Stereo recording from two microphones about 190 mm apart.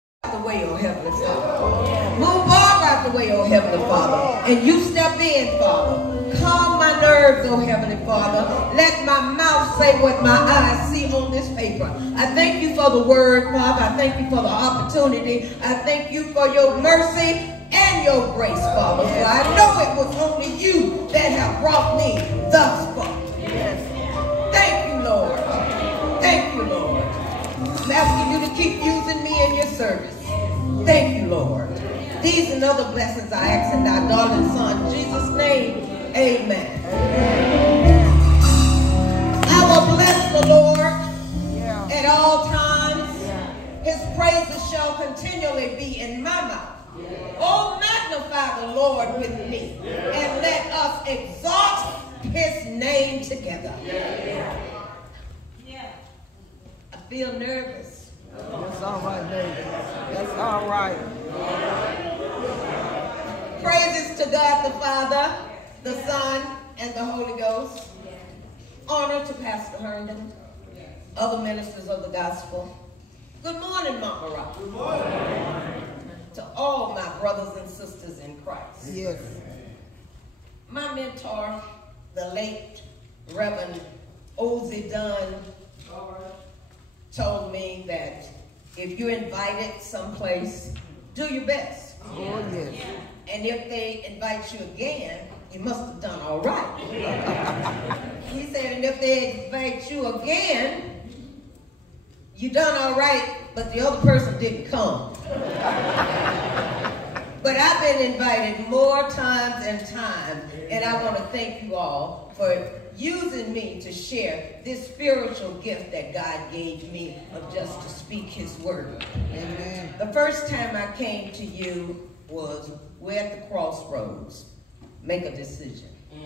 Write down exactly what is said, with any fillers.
out the way, oh Heavenly Father. Move Barbara out the way, oh Heavenly Father. And you step in, Father. Calm my nerves, oh Heavenly Father. Let my mouth say what my eyes see on this paper. I thank you for the word, Father. I thank you for the opportunity. I thank you for your mercy and your grace, Father. For I know it was only you that have brought me thus far. Thank you, Lord. Thank you, Lord. I'm asking you to keep using me in your service. Thank you, Lord. These and other blessings I ask in thy darling Son, Jesus' name. Amen. I will bless the Lord at all times. His praises shall continually be in my mouth. Oh, magnify the Lord with me, and let us exalt his name together. I feel nervous. That's all right, baby. That's all right. Praises to God the Father, the Son, and the Holy Ghost. Honor to Pastor Herndon, other ministers of the gospel. Good morning, Mama Rock. Good morning. To all my brothers and sisters in Christ. Yes. My mentor, the late Reverend Ozzie Dunn, told me that if you're invited someplace, do your best. Oh, yes. And if they invite you again, you must have done all right. He said, and if they invite you again, you done all right, but the other person didn't come. But I've been invited more times and times, and I want to thank you all for using me to share this spiritual gift that God gave me of just to speak his word. Amen. The first time I came to you was, we're at the crossroads. Make a decision.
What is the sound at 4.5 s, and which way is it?
Speech, 20° left (ahead or behind).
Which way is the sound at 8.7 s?
20° left (ahead or behind).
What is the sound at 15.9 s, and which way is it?
Speech, 20° left (ahead or behind).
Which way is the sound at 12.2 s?
25° left (ahead or behind).